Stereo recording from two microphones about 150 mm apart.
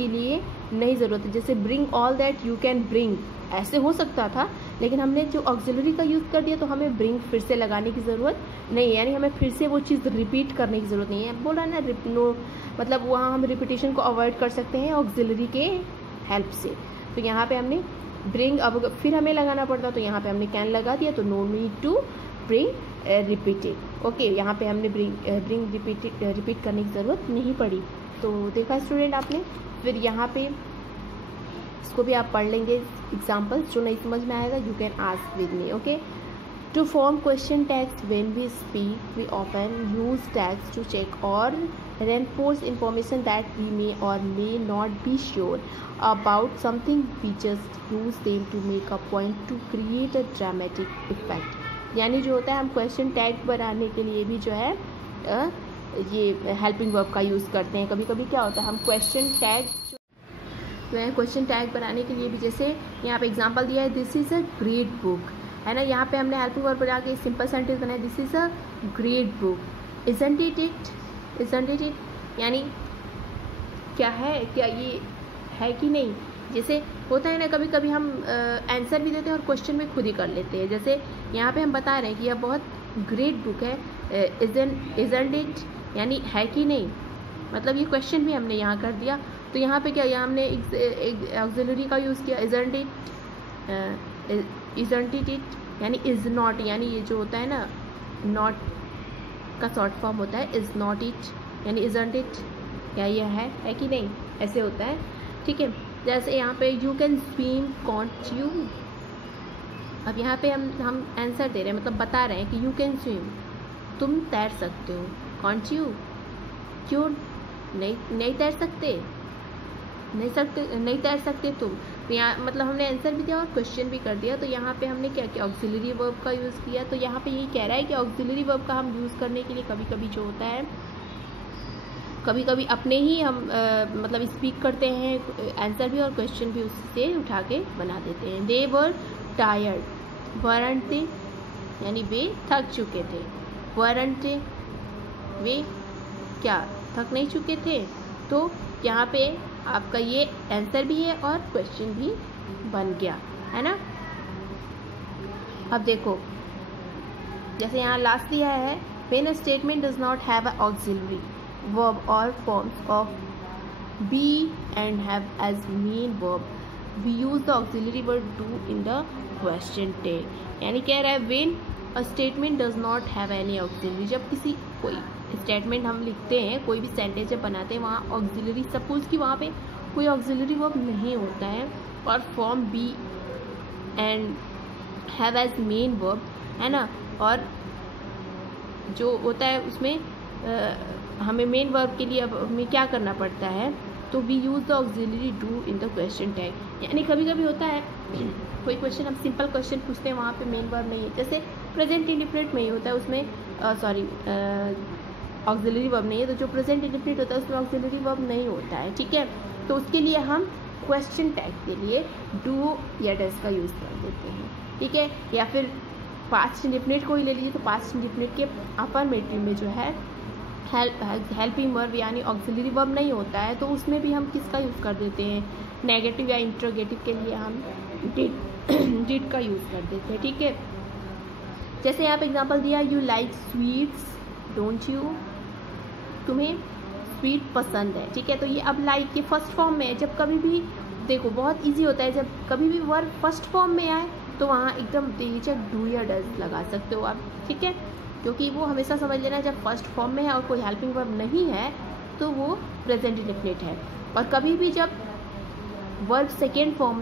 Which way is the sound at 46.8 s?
20° right (ahead or behind).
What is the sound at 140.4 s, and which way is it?
A woman's voice, 30° right (ahead or behind).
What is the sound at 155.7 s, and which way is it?
A woman's voice, 25° right (ahead or behind).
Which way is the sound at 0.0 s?
20° right (ahead or behind).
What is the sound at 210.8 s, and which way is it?
A woman's voice, 20° right (ahead or behind).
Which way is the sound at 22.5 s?
20° right (ahead or behind).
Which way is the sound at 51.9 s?
20° right (ahead or behind).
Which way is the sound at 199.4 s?
25° right (ahead or behind).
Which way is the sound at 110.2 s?
30° right (ahead or behind).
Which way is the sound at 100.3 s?
30° right (ahead or behind).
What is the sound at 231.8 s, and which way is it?
A woman's voice, 25° right (ahead or behind).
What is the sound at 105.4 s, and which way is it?
A woman's voice, 30° right (ahead or behind).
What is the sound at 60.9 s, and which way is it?
A woman's voice, 20° right (ahead or behind).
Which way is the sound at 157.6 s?
25° right (ahead or behind).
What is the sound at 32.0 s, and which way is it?
A woman's voice, 20° right (ahead or behind).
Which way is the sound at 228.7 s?
35° right (ahead or behind).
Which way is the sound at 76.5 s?
30° right (ahead or behind).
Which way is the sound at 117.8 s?
30° right (ahead or behind).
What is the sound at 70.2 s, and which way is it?
A woman's voice, 25° right (ahead or behind).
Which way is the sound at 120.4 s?
30° right (ahead or behind).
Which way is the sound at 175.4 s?
30° right (ahead or behind).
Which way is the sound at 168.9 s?
35° right (ahead or behind).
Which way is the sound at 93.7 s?
30° right (ahead or behind).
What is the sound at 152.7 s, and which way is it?
A woman's voice, 30° right (ahead or behind).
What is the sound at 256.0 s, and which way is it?
A woman's voice, 25° right (ahead or behind).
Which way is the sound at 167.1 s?
25° right (ahead or behind).